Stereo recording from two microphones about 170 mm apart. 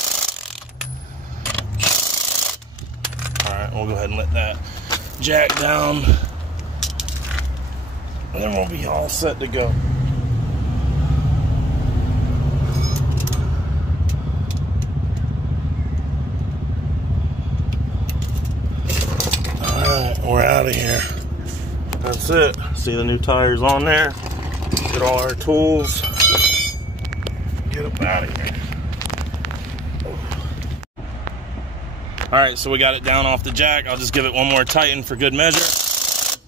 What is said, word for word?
Alright, we'll go ahead and let that jack down. And then we'll be all set to go. Alright, we're out of here. That's it. See the new tires on there. Get all our tools. Get up out of here. Alright, so we got it down off the jack. I'll just give it one more tighten for good measure.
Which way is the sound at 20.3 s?
60° right (ahead or behind).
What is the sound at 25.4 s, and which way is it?
Speech, 15° right (ahead or behind).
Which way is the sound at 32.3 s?
30° right (ahead or behind).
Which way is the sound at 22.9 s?
25° left (ahead or behind).